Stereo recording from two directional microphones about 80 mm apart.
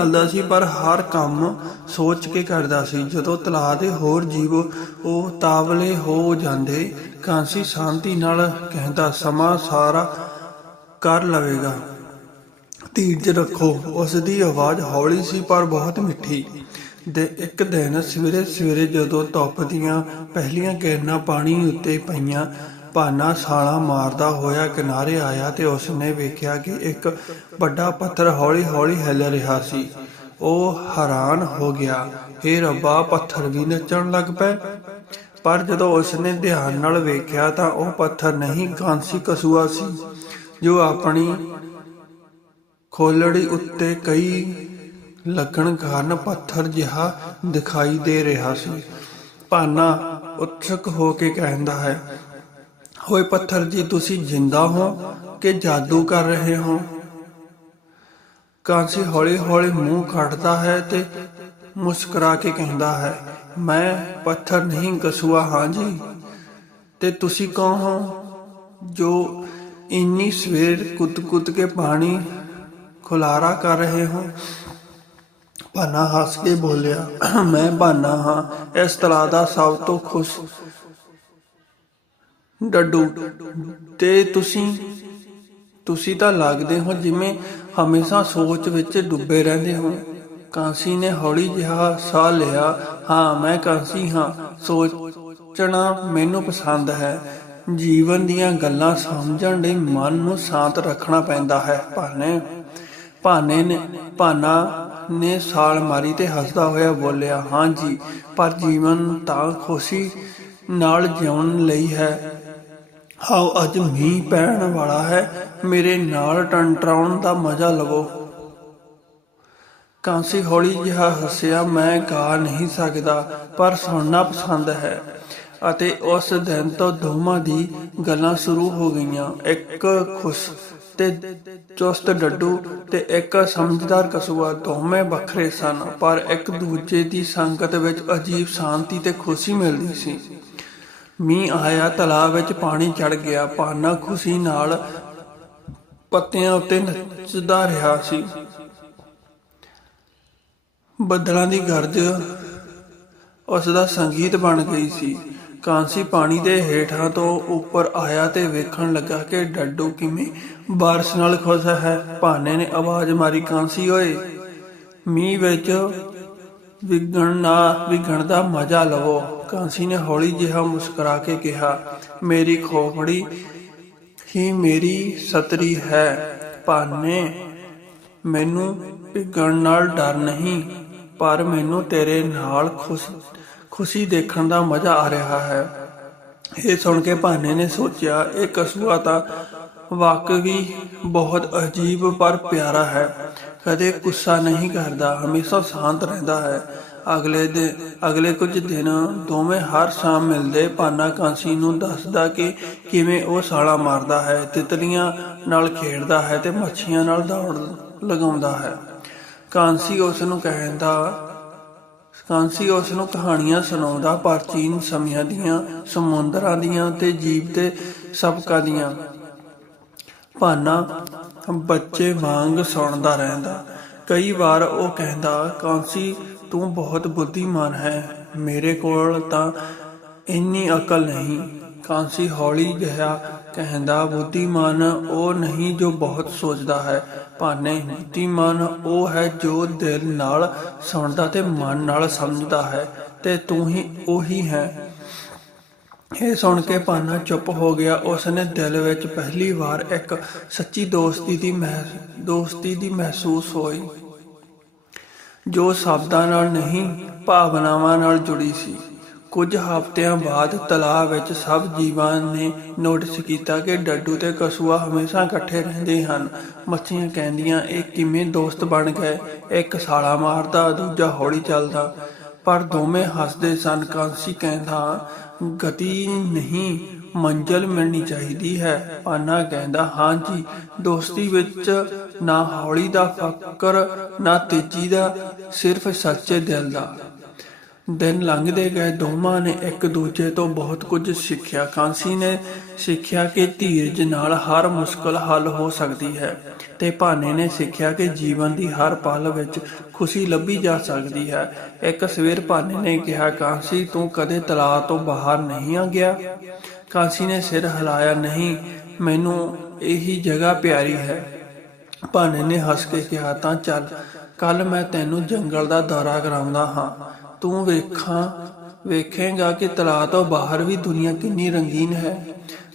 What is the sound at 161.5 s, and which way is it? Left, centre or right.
Speech, left.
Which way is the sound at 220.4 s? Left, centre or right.
Left.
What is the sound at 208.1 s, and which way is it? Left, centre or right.
A man's voice, left.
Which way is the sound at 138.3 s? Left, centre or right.
Left.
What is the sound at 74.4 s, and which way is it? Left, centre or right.
Speech, centre.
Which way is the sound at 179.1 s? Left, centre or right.
Left.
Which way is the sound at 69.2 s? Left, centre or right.
Left.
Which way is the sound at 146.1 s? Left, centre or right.
Left.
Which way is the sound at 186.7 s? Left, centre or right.
Left.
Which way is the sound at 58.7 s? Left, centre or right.
Left.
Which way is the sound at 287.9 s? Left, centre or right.
Left.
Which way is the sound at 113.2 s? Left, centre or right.
Left.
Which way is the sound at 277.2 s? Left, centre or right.
Left.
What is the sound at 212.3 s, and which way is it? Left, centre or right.
A man's voice, left.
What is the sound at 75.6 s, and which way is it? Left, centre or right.
Speech, left.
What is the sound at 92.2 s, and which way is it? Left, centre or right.
A man's voice, left.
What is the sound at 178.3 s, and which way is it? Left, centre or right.
A man's voice, left.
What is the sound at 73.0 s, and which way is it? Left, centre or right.
Speech, left.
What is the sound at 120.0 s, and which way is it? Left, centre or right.
Speech, left.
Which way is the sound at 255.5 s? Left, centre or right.
Left.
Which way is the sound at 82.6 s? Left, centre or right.
Left.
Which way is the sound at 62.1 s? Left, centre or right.
Left.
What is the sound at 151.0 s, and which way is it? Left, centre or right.
A man's voice, left.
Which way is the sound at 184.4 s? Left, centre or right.
Left.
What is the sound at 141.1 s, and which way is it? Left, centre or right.
A man's voice, left.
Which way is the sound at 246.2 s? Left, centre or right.
Left.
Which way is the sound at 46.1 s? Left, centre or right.
Left.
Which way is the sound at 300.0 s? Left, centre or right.
Left.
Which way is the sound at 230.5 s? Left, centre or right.
Left.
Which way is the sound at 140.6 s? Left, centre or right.
Left.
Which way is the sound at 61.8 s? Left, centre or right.
Centre.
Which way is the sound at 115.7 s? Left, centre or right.
Left.